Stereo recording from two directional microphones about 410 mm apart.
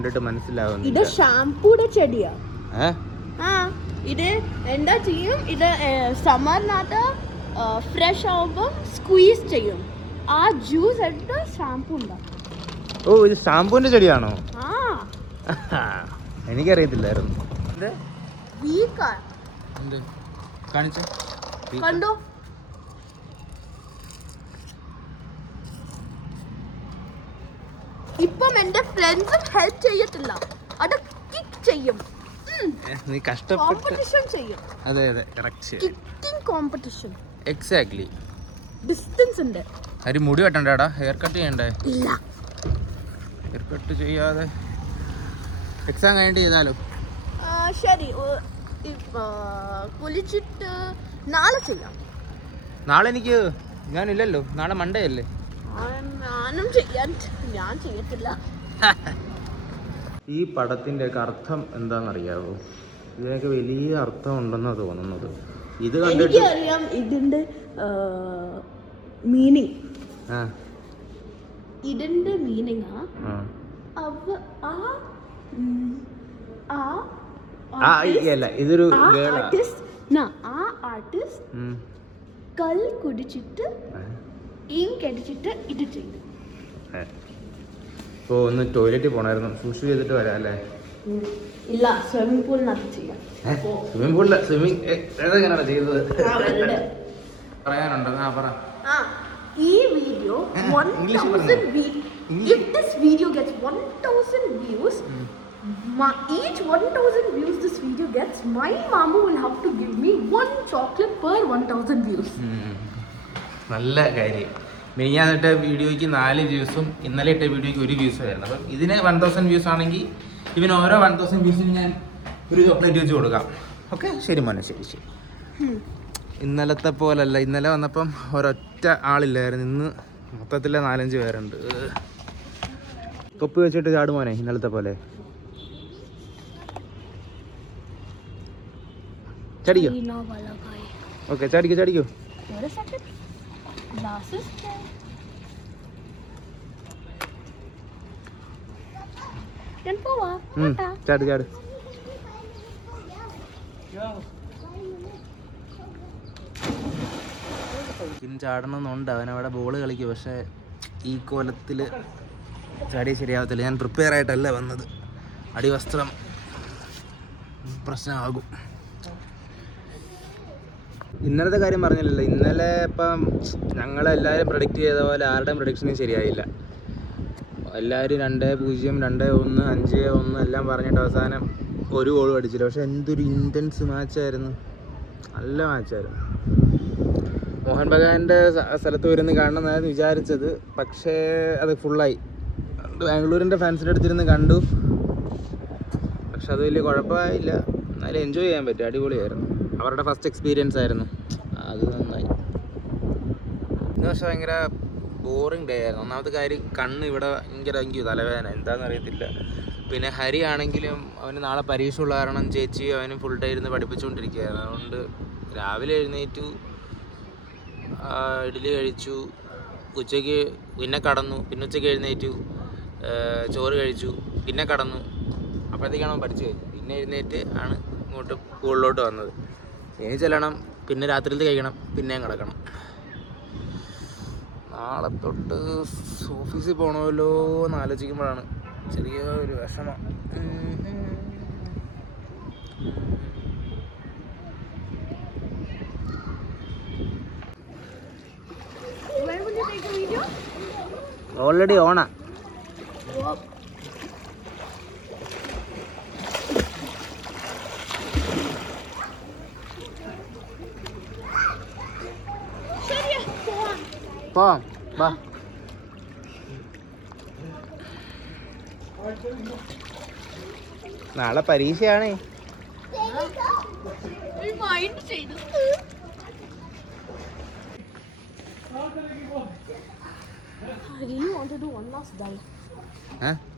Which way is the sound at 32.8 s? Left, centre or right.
Centre.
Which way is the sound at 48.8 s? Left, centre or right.
Centre.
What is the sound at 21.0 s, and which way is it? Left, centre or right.
Typing, centre.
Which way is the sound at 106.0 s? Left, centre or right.
Centre.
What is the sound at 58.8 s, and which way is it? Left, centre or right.
Speech, centre.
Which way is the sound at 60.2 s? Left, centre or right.
Centre.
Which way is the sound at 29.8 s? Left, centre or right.
Centre.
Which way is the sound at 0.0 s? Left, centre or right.
Centre.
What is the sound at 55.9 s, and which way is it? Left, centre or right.
Speech, centre.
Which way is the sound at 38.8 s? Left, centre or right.
Centre.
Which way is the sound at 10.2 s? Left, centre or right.
Centre.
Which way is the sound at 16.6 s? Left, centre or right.
Centre.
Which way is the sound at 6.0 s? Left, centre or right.
Centre.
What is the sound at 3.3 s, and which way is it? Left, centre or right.
A child's voice, centre.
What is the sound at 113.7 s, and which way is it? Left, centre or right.
A man's voice, centre.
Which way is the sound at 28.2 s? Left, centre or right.
Centre.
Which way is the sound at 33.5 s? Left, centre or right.
Centre.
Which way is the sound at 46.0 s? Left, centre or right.
Centre.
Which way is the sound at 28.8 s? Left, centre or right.
Centre.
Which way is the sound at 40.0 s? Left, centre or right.
Centre.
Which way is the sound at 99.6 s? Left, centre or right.
Centre.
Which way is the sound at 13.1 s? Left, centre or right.
Centre.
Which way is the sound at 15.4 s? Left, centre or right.
Centre.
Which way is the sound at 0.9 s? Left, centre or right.
Centre.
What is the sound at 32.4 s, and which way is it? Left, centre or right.
Splash, centre.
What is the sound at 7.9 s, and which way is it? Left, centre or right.
A woman's voice, centre.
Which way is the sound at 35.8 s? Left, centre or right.
Centre.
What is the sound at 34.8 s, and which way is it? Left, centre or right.
Speech, centre.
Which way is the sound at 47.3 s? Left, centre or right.
Centre.